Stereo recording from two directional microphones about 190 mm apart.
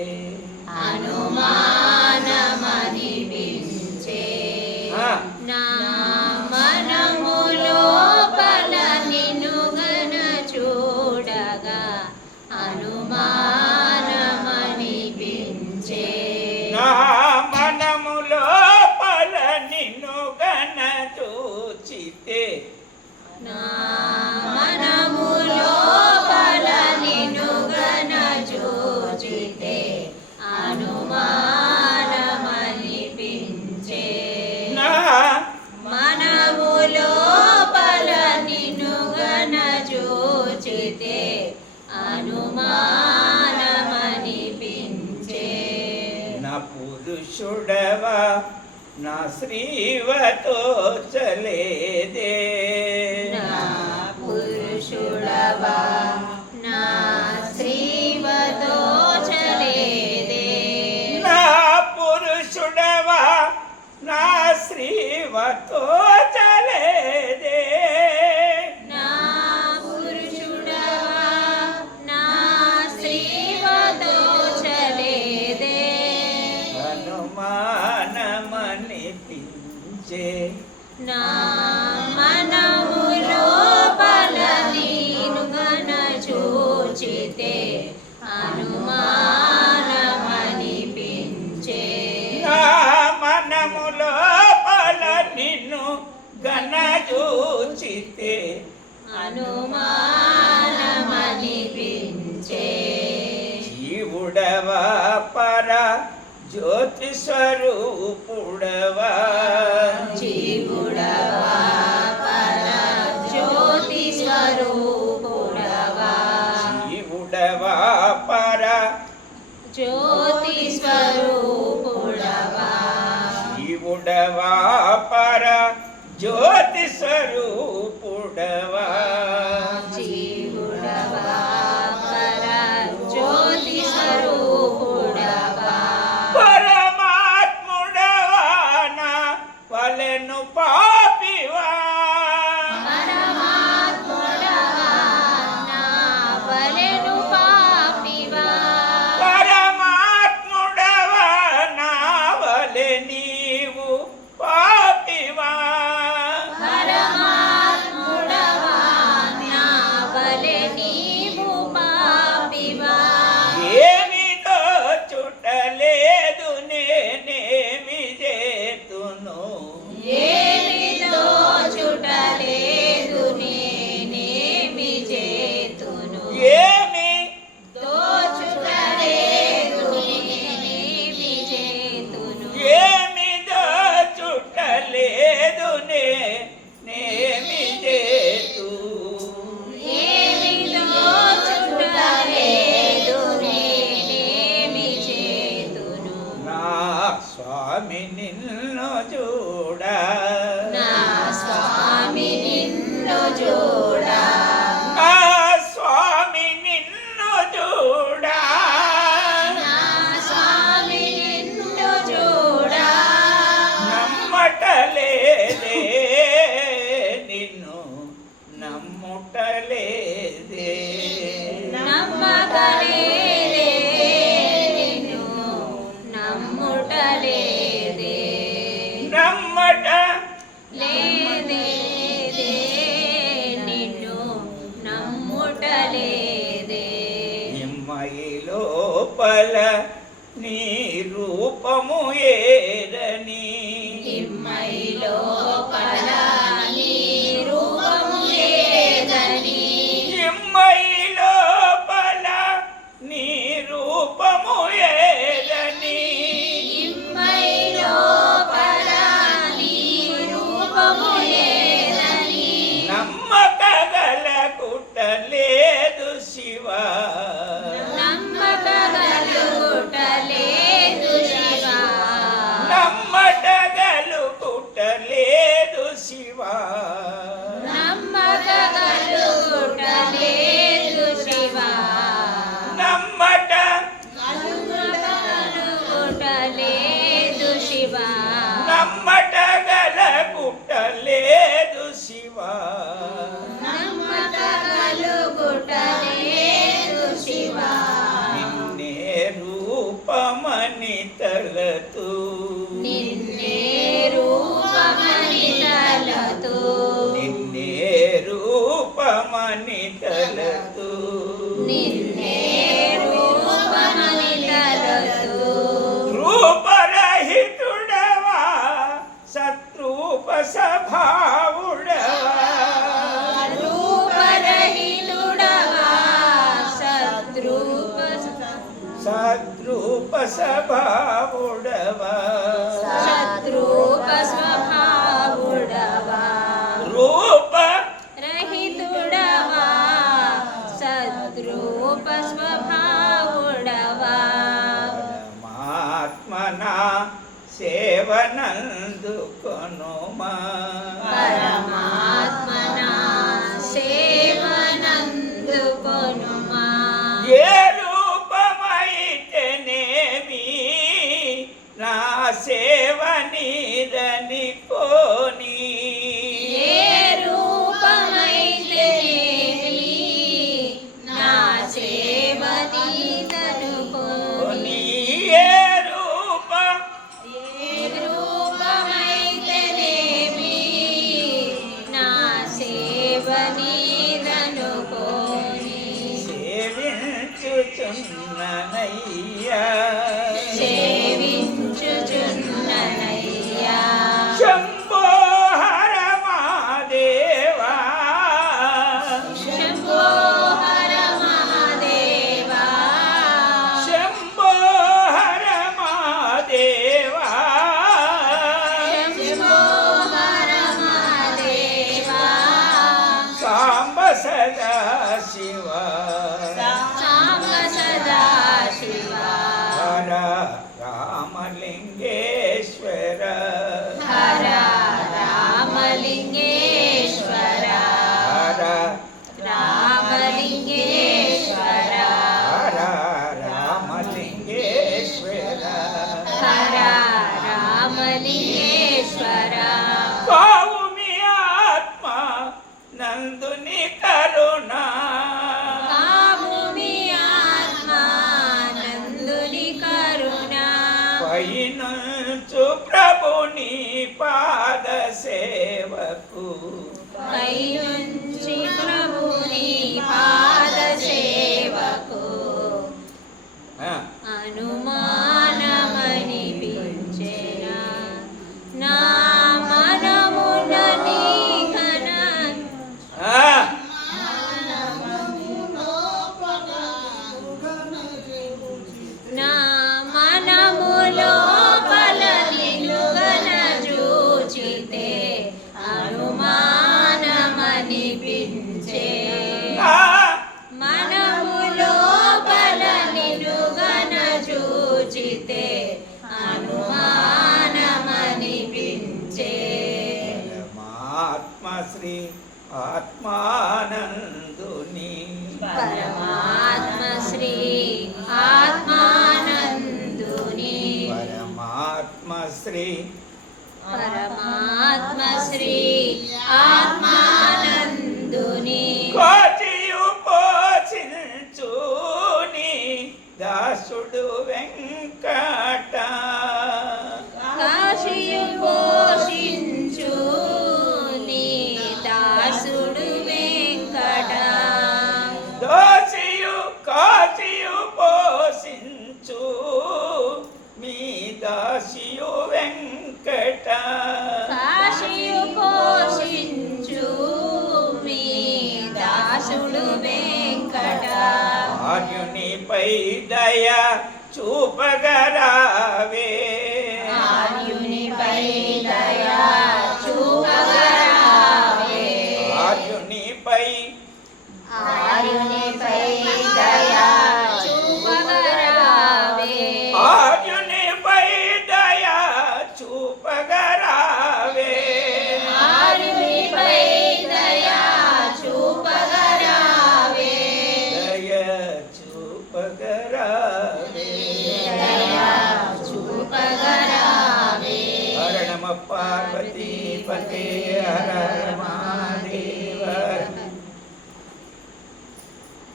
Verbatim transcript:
అనుమానమనిపించే నా మనములో పల నిన్నుగన చూడగా అనుమానమనిపించే నా మనములో పల నిన్నుగన చూచితే నా మనములో పల నిన్నుగన చూచితే అనుమానమనిపించే నా మనములో పల నిన్నుగన చూచితే అనుమానమనిపించే నా పురుషుడవా నా శ్రీవతో చలేదే నా పురుషుడవా నా శ్రీవతో చలేదే నా పురుషుడవా నా శ్రీవతో చలేదే నా పురుషుడవా నా శ్రీవతో చలేదే అనుమానమనిపించే నా మనములో పల నిన్నుగన చూచితే అనుమానమనిపించే నా మనములో పల నిన్ను గన చూచితే అనుమానమనిపించే జీవుడవా పర జ్యోతి స్వరూపుడవా జీవుడవా పర జ్యోతి స్వరూపుడవా జీవుడవా పర జ్యోతి స్వరూపుడవా జీవుడవా పర జ్యోతి స్వరూపుడవా జీవుడవా పర జ్యోతి స్వరూపుడవా పరమాత్ముడవా నా వలెను పాపివా పరమాత్ముడవా నా వలెను పాపివా పరమాత్ముడవా నా వలె నీవు పాపివా పరమాత్ముడవా నా వలె నీవు పాపివా ఏమిదో చుట్టలేదు నేనేమి చేతును ఏమిదో చుట్టలేదు నేనేమి చేతును ఏమి దోచుటలేదు నేనేమి చేతును ఏమి దోచుటలేదు నేనేమి చేతు ఏమి దోచుటలేదు నేనేమి చేతును నా స్వామి నిన్ను చూడ నా స్వామి నిన్ను చూడ నా స్వామి నిన్ను చూడ నా స్వామి నిన్ను చూడ నమ్మటలేదే నిన్ను నమ్ముటలేదే నమ్మకలేదే నిన్ను నమ్ముటలేదే నమ్మట లేదే నిన్ను నమ్ముటలేదే నిమ్మయి లోపల నీ రూపము ఏరని నిమ్మయి లోపల నీ రూపము ఏదని నిమ్మయి లోపల నీ రూపము ఏరని నిమ్మయి లోపల నీ రూపము ఏదని నమ్మకగల కుట్టలేదు శివ నమ్మకగల కుట్టలేదు శివ నమ్మటగలు కుట్టలేదు శివ నమ్మకగలు కుట్టలేదు శివ నమ్మట కుట్టలేదు శివ నమ్మటగల కుట్టలేదు శివ నమ్మకగలు కుట్టలేదు శివ నే రూపమని తలతూ నిన్నే రూపమని తలతూ నిన్నే రూపమని తలతూ నిన్నే రూపమని తలతూ రూపరహితుడవా సత్రూప స్వభావుడవా రూపరహితుడవా సత్రూప సద్రూప స్వభావుడవా సద్రూప స్వభావుడవా రూప రహితుడవా సద్రూప స్వభావుడవా పరమాత్మనా సేవనందుకొనుమా పరమాత్మనా సేవనందుకొనుమా ఏ నా సేవ నీదని కోని ఏ రూపమైతేనేమి నా సేవ నీదనుకోని ఏ రూప ఏ రూపమైతేనేమి నా సేవ నీదనుకోని సేవించుచున్ననయ్యా సేవించుచున్ననయ్యా శంభో హర మహాదేవా శంభో హర మహాదేవా శంభో హర మహాదేవా శంభో హర మహాదేవా సాంబ సదా శివ సాంబ సదా శివ హర రామలింగేశ్వర హర రామలింగేశ్వర హర రామలింగేశ్వర హర రామలింగేశ్వర హర రామలింగేశ్వర కావు మీ ఆత్మ నందుని కరుణ కావు మీ ఆత్మ నందుని కరుణ పైనుంచు ప్రభుని పాద సేవకు పైనుంచి ప్రభుని పాద సేవకు అనుమానమనిపించెనా నా మనమున నీ ఘన నా మనములో పలనిలుగన చూచితే అనుమానమనిపించే మనములో పలనిలుగన చూచితే అనుమానమనిపించే పరమాత్మ శ్రీ ఆత్మానందుని పరమాత్మ శ్రీ ఆత్మానందుని పరమాత్మ శ్రీ పరమాత్మ శ్రీ ఆత్మానందుని కోచియు పోషించుని దాసుడు వెంకట కాశియు పోషించుని దాసుడు వెంకట దోషియు కాశియు పోషించు మీ దాసియు వెంకట కాశియు పోషించు మీ దాసుడు వెంకట ఆర్యునిపై దయ చూపగరావే ఆర్యునిపై దయ చూపగరావే ఆర్యునిపై ఆర్యునిపై దయ చూపగరావే ఆర్యునిపై దయ చూపగరావే ఆర్యునిపై దయ చూపగరావే దయ చూపగరావే దయ చూపగరావే హర నమ పార్వతీ పతే హర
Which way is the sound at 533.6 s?
50° left (ahead or behind).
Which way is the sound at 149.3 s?
10° left (ahead or behind).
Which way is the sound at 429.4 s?
50° left (ahead or behind).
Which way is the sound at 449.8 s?
50° left (ahead or behind).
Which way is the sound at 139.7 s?
10° left (ahead or behind).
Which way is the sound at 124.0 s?
10° left (ahead or behind).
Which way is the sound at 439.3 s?
50° left (ahead or behind).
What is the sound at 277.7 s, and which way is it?
Singing, 50° left (ahead or behind).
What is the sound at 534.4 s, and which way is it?
Carnatic music, 50° left (ahead or behind).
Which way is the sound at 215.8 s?
10° left (ahead or behind).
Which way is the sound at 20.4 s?
10° left (ahead or behind).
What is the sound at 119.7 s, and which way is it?
Female singing, 55° left (ahead or behind).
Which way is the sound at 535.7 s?
10° left (ahead or behind).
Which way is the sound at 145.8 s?
50° left (ahead or behind).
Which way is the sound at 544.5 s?
60° left (ahead or behind).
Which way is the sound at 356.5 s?
55° left (ahead or behind).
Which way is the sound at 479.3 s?
50° left (ahead or behind).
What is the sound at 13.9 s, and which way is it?
Music, 55° left (ahead or behind).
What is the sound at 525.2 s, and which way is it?
Music, 10° left (ahead or behind).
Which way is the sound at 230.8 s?
55° left (ahead or behind).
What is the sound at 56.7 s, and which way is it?
Music, 55° left (ahead or behind).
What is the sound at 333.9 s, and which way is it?
A capella, 55° left (ahead or behind).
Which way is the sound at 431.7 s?
55° left (ahead or behind).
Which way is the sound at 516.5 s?
50° left (ahead or behind).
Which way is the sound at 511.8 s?
10° left (ahead or behind).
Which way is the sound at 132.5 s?
55° left (ahead or behind).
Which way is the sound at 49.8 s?
10° left (ahead or behind).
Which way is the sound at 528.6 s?
45° left (ahead or behind).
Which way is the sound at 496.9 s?
50° left (ahead or behind).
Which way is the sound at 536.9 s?
10° left (ahead or behind).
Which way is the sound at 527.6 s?
45° left (ahead or behind).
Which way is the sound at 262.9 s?
10° left (ahead or behind).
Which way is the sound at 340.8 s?
55° left (ahead or behind).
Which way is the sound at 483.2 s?
60° left (ahead or behind).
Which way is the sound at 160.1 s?
55° left (ahead or behind).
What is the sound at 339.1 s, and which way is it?
Singing, 50° left (ahead or behind).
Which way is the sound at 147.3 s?
55° left (ahead or behind).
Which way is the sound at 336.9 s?
10° left (ahead or behind).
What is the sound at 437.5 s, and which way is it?
Music, 50° left (ahead or behind).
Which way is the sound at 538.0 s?
10° left (ahead or behind).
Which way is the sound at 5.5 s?
55° left (ahead or behind).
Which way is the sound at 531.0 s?
50° left (ahead or behind).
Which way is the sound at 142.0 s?
10° left (ahead or behind).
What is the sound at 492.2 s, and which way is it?
Choir, 50° left (ahead or behind).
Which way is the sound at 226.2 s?
55° left (ahead or behind).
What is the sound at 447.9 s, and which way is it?
Singing, 50° left (ahead or behind).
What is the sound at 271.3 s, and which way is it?
Child singing, 55° left (ahead or behind).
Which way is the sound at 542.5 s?
10° left (ahead or behind).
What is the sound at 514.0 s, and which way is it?
Music, 50° left (ahead or behind).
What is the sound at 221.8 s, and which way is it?
Music, 55° left (ahead or behind).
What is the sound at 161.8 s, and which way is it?
A capella, 55° left (ahead or behind).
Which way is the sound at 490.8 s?
50° left (ahead or behind).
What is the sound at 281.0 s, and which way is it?
Child singing, 55° left (ahead or behind).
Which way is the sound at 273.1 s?
10° left (ahead or behind).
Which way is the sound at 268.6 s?
55° left (ahead or behind).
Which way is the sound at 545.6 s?
60° left (ahead or behind).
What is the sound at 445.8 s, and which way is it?
Music, 50° left (ahead or behind).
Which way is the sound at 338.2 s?
50° left (ahead or behind).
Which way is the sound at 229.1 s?
10° left (ahead or behind).